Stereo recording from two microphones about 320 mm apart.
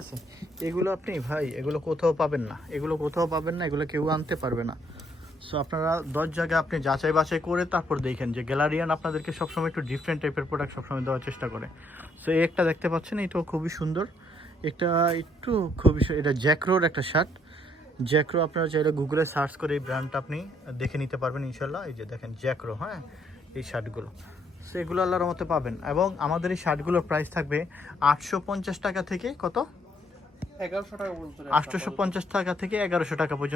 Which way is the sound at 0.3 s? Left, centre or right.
Centre.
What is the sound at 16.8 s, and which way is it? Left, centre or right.
A man's voice, centre.